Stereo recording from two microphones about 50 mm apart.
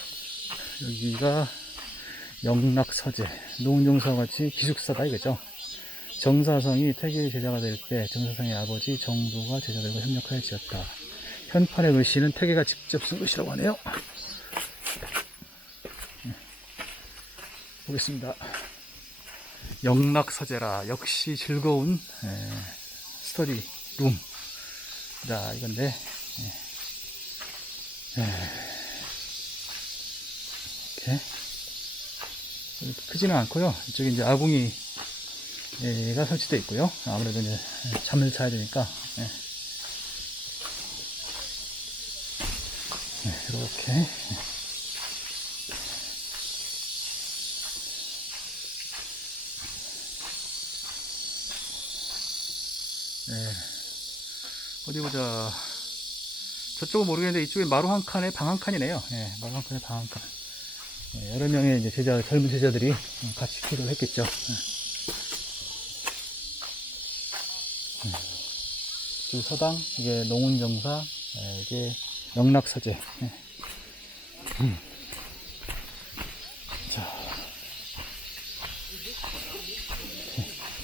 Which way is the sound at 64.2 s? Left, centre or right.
Right.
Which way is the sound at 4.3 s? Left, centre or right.
Left.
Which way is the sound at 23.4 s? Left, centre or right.
Left.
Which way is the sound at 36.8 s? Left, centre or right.
Left.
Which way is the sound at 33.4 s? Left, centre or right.
Left.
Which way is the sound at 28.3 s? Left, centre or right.
Left.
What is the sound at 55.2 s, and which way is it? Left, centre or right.
Cricket, left.